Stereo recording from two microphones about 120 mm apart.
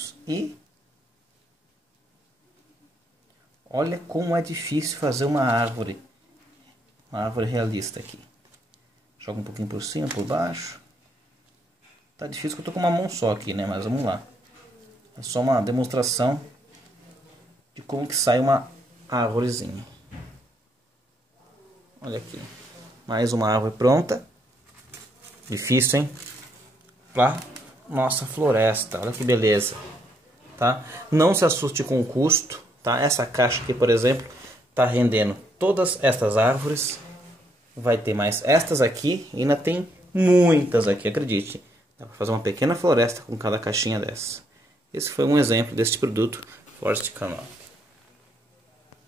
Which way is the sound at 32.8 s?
25° right (ahead or behind).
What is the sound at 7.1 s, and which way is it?
Speech, 35° right (ahead or behind).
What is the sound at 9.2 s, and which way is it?
Speech, 35° right (ahead or behind).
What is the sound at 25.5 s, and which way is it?
Speech, 25° right (ahead or behind).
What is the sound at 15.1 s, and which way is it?
Speech, 30° right (ahead or behind).